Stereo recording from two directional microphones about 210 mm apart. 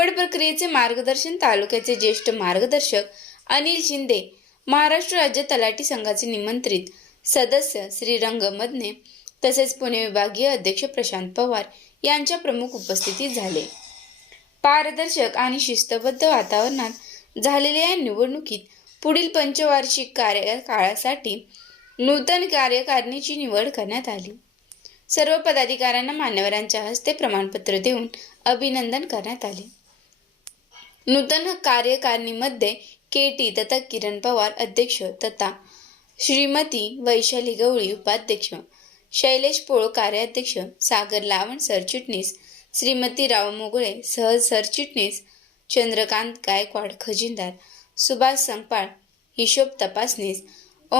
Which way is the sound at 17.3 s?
5° left (ahead or behind).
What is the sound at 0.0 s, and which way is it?
A woman's voice, 5° left (ahead or behind).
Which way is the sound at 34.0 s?
5° left (ahead or behind).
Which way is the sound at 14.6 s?
10° left (ahead or behind).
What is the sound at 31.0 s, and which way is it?
A woman's voice, 5° left (ahead or behind).